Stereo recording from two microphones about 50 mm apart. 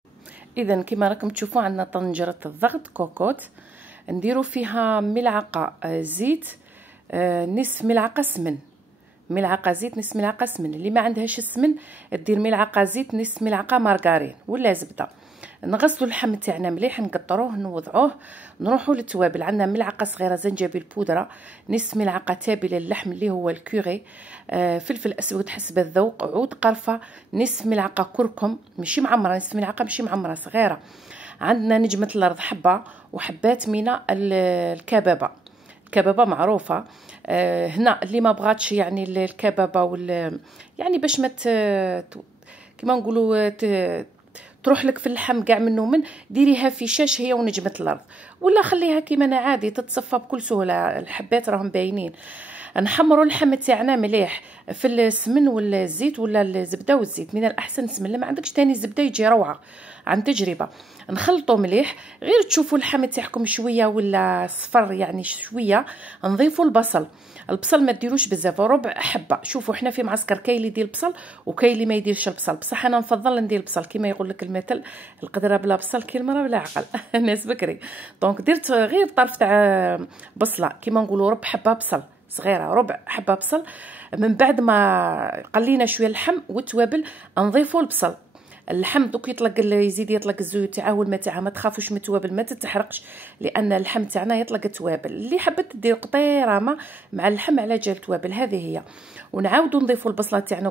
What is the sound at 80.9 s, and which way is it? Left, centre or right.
A woman's voice, right.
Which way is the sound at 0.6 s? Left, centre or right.
Right.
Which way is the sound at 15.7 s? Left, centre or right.
Right.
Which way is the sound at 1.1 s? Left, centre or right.
Right.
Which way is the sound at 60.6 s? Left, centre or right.
Right.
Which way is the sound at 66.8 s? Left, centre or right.
Right.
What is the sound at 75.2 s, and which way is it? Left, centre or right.
A woman's voice, right.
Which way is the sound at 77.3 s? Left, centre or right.
Right.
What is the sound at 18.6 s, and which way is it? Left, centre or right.
A woman's voice, centre.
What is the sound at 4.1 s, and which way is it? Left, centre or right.
A woman's voice, right.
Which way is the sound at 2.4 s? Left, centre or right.
Right.